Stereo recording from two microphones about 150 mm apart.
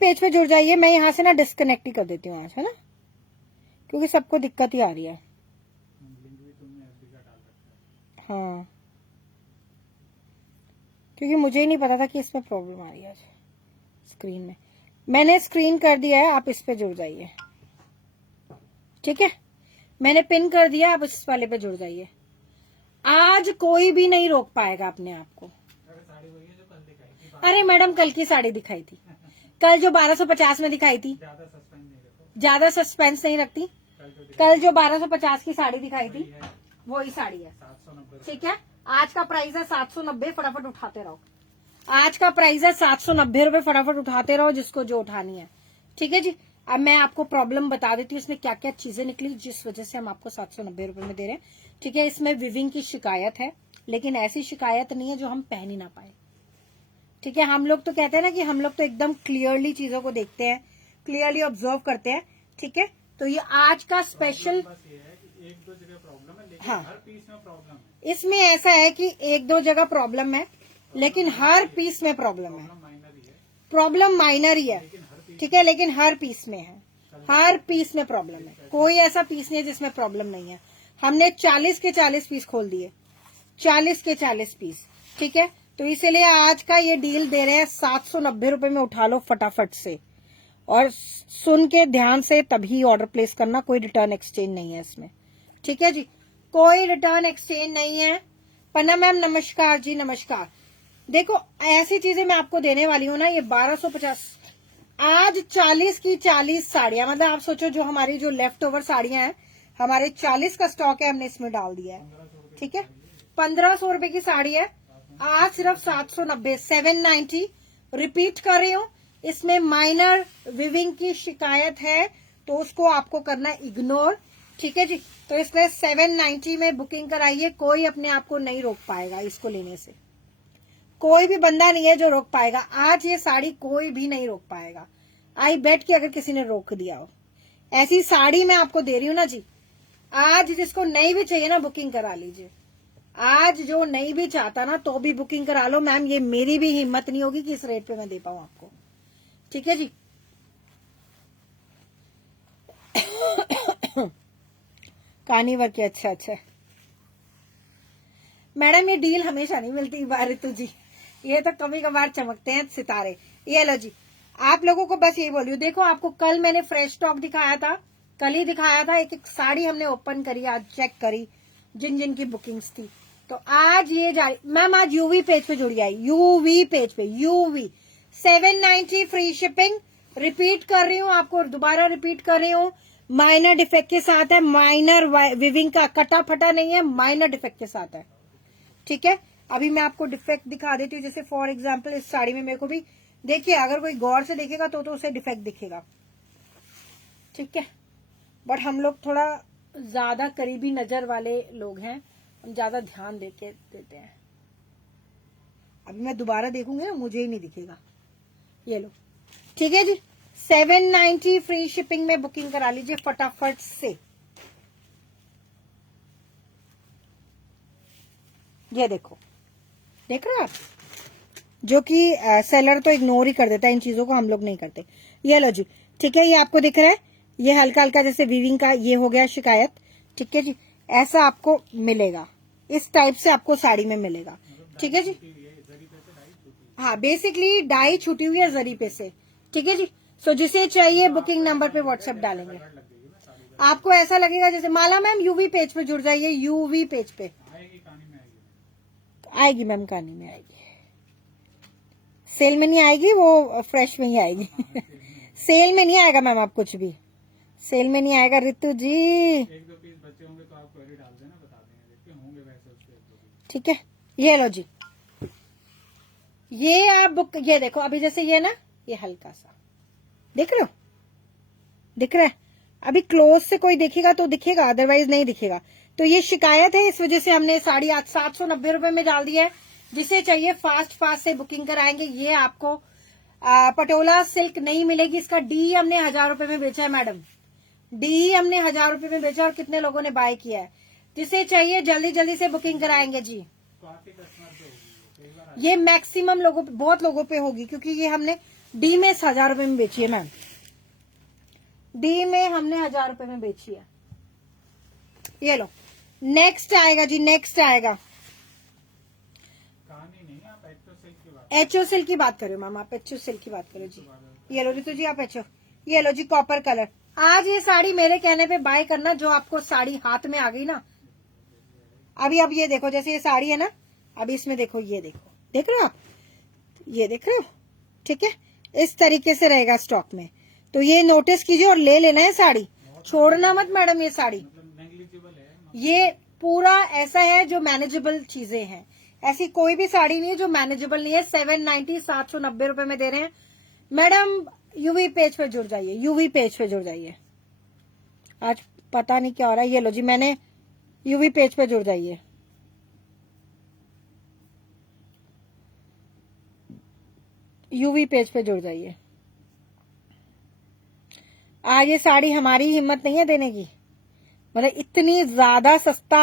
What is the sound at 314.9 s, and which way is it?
A woman's voice, 25° left (ahead or behind).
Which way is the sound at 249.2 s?
35° left (ahead or behind).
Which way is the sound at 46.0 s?
30° left (ahead or behind).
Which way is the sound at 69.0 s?
30° left (ahead or behind).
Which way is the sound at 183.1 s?
35° left (ahead or behind).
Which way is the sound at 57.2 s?
30° left (ahead or behind).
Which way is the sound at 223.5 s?
40° left (ahead or behind).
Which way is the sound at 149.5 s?
35° left (ahead or behind).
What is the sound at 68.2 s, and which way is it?
Speech, 25° left (ahead or behind).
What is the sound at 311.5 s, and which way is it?
A woman's voice, 35° left (ahead or behind).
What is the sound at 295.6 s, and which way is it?
Speech, 30° left (ahead or behind).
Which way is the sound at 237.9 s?
30° left (ahead or behind).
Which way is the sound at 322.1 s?
20° left (ahead or behind).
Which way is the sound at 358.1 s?
35° left (ahead or behind).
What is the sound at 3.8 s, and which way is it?
Speech, 35° left (ahead or behind).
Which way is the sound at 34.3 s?
25° left (ahead or behind).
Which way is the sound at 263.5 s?
30° left (ahead or behind).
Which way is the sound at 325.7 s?
45° left (ahead or behind).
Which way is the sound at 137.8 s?
40° left (ahead or behind).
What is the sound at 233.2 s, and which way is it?
A woman's voice, 50° left (ahead or behind).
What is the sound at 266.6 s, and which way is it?
A woman's voice, 30° left (ahead or behind).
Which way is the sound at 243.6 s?
30° left (ahead or behind).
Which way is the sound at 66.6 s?
25° left (ahead or behind).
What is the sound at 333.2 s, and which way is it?
A woman's voice, 30° left (ahead or behind).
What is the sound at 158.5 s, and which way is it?
Speech, 35° left (ahead or behind).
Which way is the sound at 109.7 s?
20° left (ahead or behind).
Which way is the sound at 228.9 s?
40° left (ahead or behind).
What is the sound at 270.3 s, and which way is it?
A woman's voice, 50° left (ahead or behind).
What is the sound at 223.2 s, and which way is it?
Speech, 25° left (ahead or behind).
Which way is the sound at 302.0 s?
20° left (ahead or behind).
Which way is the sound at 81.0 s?
35° left (ahead or behind).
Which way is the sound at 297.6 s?
20° left (ahead or behind).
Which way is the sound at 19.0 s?
30° left (ahead or behind).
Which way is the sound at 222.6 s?
40° left (ahead or behind).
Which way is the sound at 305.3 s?
30° left (ahead or behind).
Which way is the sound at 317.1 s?
30° left (ahead or behind).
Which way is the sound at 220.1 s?
30° left (ahead or behind).